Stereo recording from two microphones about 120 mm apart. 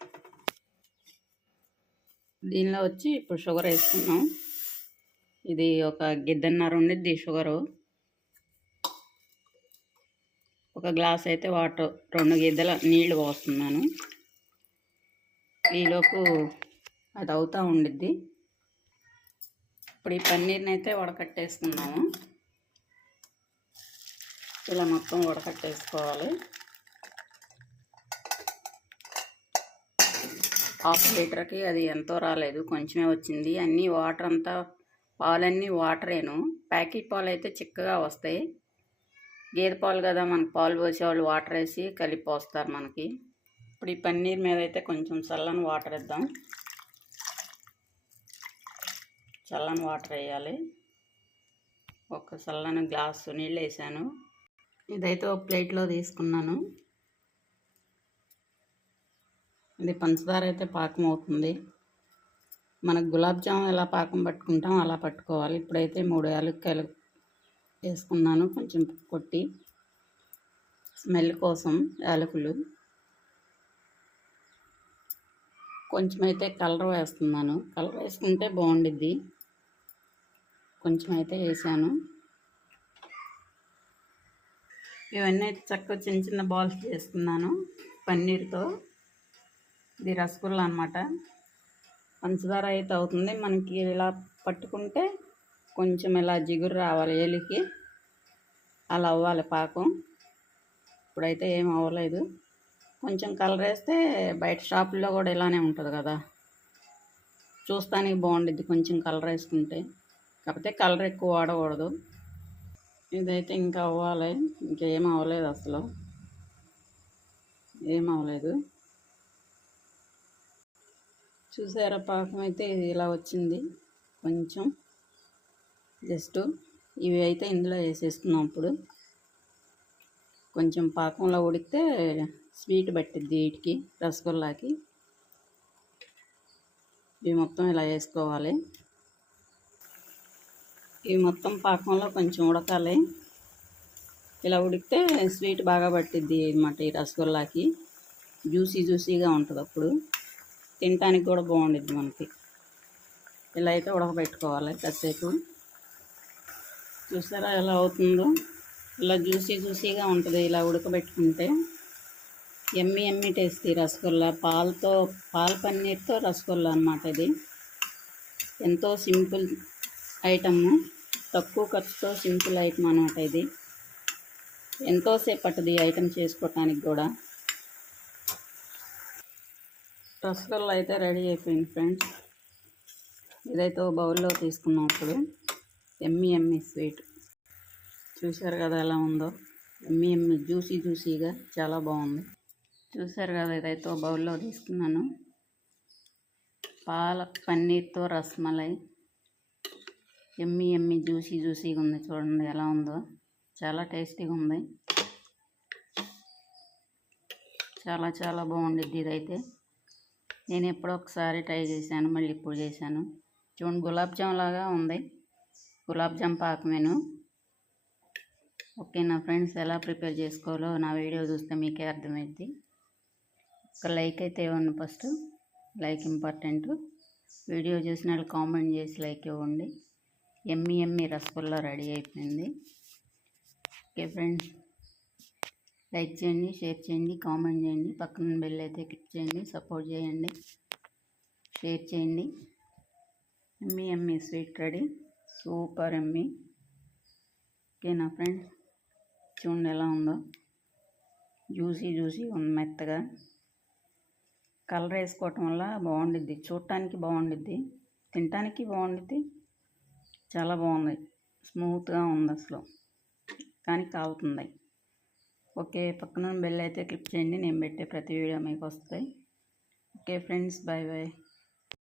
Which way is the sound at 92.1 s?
15° left (ahead or behind).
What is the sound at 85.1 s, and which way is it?
Speech, 10° left (ahead or behind).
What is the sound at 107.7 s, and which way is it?
Speech, 15° left (ahead or behind).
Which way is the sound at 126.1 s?
25° left (ahead or behind).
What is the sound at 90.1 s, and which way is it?
Speech, 10° left (ahead or behind).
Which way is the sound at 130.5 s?
35° left (ahead or behind).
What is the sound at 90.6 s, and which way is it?
Speech, 10° left (ahead or behind).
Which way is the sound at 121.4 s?
40° left (ahead or behind).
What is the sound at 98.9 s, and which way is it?
Speech, 15° left (ahead or behind).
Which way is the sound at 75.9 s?
35° left (ahead or behind).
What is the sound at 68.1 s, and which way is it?
Speech, 20° left (ahead or behind).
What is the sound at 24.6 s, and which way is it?
Speech, 25° left (ahead or behind).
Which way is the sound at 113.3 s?
50° left (ahead or behind).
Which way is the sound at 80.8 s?
30° left (ahead or behind).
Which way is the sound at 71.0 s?
25° left (ahead or behind).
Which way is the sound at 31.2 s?
15° left (ahead or behind).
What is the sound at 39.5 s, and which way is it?
Speech, 15° left (ahead or behind).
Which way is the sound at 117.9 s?
35° left (ahead or behind).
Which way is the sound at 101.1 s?
15° left (ahead or behind).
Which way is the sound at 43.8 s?
5° right (ahead or behind).